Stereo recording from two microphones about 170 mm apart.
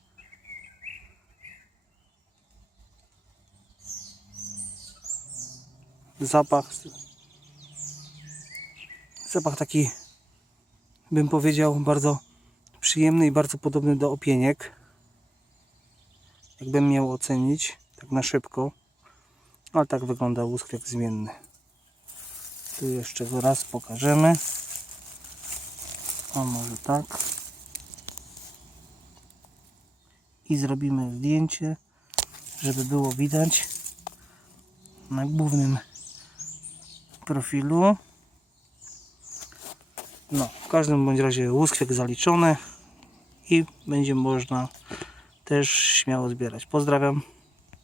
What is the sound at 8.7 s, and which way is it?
Bird vocalization, 50° right (ahead or behind).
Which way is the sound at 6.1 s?
Centre (ahead or behind).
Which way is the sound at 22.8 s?
Centre (ahead or behind).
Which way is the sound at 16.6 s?
Centre (ahead or behind).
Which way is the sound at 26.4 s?
20° right (ahead or behind).